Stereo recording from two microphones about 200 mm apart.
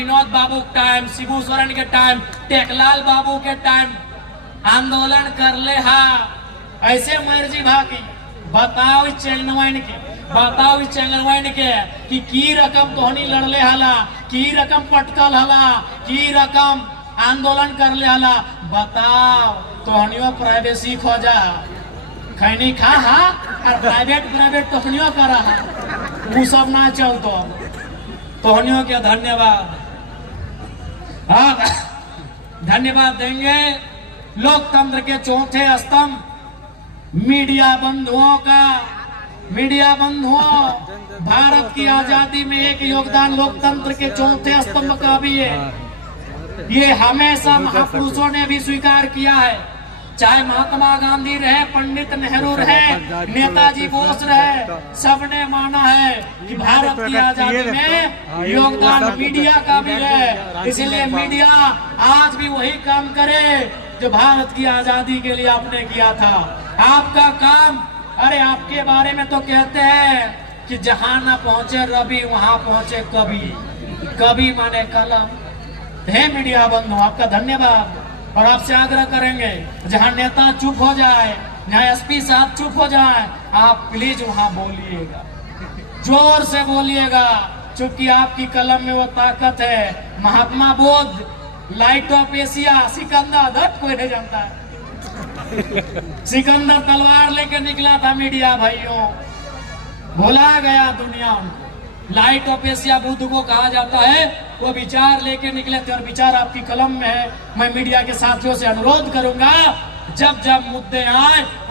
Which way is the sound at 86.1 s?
50° left (ahead or behind).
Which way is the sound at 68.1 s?
55° left (ahead or behind).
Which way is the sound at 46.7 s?
50° left (ahead or behind).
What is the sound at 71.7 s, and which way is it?
Speech, 55° left (ahead or behind).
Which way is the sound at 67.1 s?
55° left (ahead or behind).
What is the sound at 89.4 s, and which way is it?
A man's voice, 50° left (ahead or behind).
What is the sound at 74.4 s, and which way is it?
Speech, 55° left (ahead or behind).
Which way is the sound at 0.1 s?
50° left (ahead or behind).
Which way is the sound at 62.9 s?
55° left (ahead or behind).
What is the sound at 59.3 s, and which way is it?
Speech, 45° left (ahead or behind).